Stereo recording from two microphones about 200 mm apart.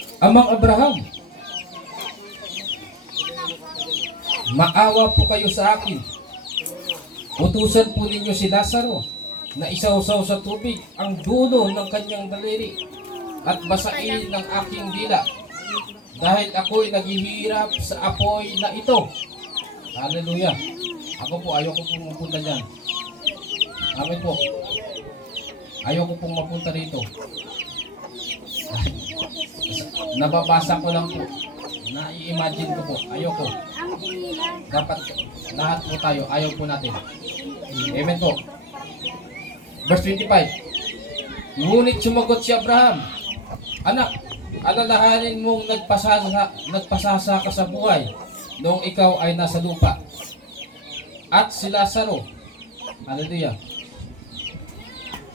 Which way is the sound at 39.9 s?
50° left (ahead or behind).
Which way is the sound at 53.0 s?
50° left (ahead or behind).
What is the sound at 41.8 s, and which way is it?
A man's voice, 50° left (ahead or behind).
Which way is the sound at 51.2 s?
55° left (ahead or behind).